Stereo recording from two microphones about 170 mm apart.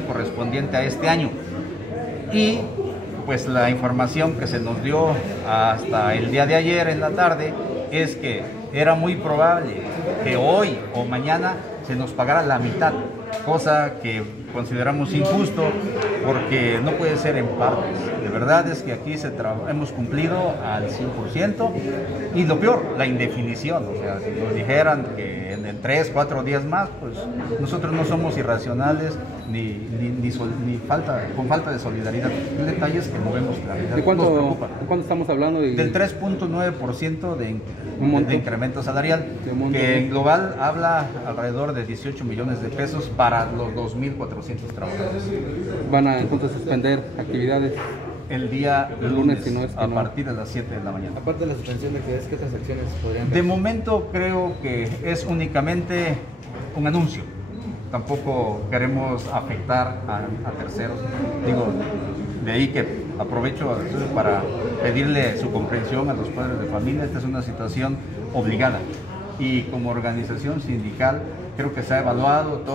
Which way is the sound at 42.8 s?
15° right (ahead or behind).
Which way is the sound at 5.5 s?
5° right (ahead or behind).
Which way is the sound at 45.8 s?
70° right (ahead or behind).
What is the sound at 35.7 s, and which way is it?
A man's voice, 15° right (ahead or behind).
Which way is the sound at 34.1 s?
60° right (ahead or behind).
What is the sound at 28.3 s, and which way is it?
A man's voice, 15° right (ahead or behind).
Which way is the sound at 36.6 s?
20° right (ahead or behind).